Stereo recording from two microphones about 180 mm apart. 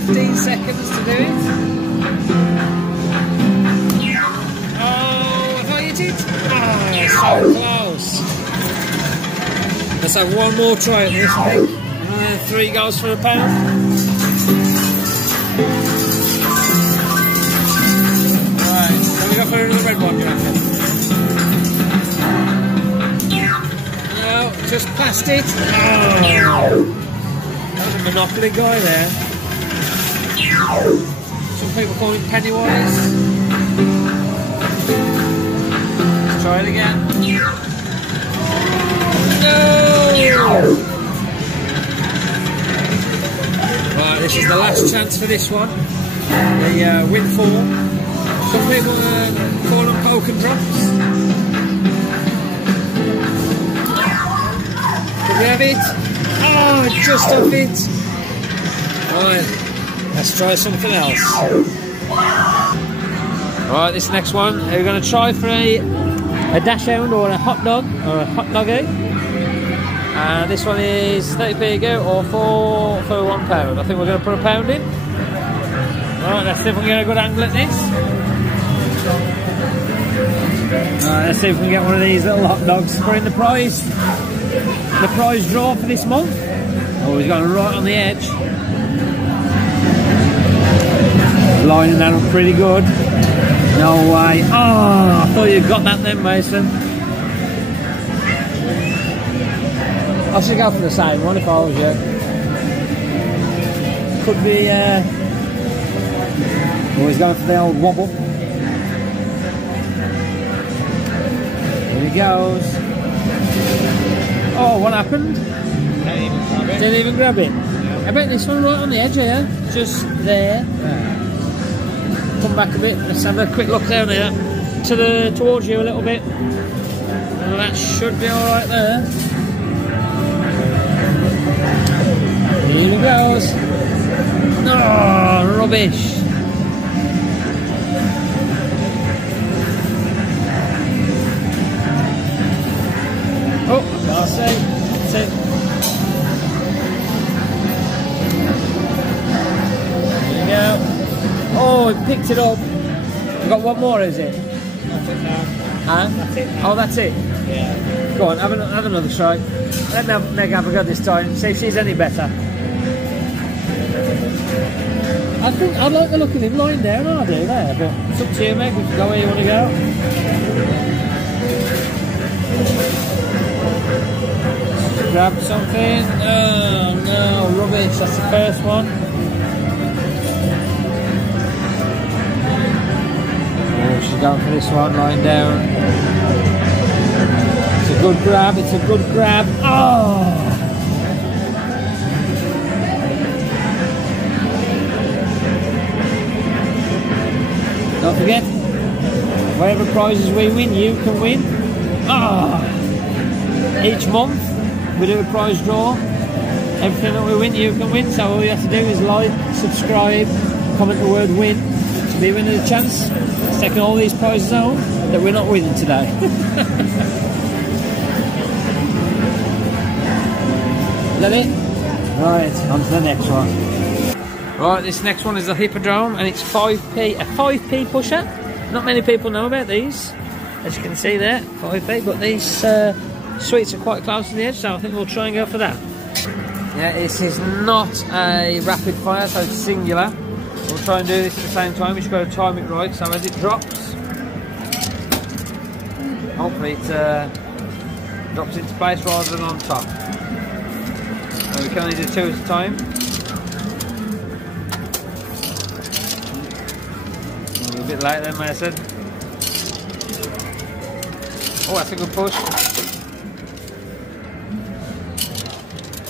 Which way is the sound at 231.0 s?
5° left (ahead or behind).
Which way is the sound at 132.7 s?
25° right (ahead or behind).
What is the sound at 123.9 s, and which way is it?
Speech, centre (ahead or behind).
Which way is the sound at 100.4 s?
20° right (ahead or behind).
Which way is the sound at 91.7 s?
10° right (ahead or behind).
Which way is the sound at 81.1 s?
10° right (ahead or behind).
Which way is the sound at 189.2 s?
10° right (ahead or behind).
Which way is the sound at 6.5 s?
60° right (ahead or behind).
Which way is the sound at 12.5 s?
45° right (ahead or behind).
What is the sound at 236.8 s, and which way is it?
Speech, 15° right (ahead or behind).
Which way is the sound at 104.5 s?
15° right (ahead or behind).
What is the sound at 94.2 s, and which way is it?
Speech, 15° right (ahead or behind).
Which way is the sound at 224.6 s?
Centre (ahead or behind).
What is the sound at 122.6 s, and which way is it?
A woman's voice, 20° right (ahead or behind).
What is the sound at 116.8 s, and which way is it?
A woman's voice, 30° right (ahead or behind).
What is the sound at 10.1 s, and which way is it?
Speech, 50° right (ahead or behind).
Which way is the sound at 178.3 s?
10° right (ahead or behind).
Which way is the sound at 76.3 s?
5° right (ahead or behind).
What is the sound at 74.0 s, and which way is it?
Speech, 5° right (ahead or behind).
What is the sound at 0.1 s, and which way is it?
Speech, 60° right (ahead or behind).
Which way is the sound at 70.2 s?
Centre (ahead or behind).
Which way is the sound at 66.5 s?
5° left (ahead or behind).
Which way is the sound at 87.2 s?
5° right (ahead or behind).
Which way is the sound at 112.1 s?
20° right (ahead or behind).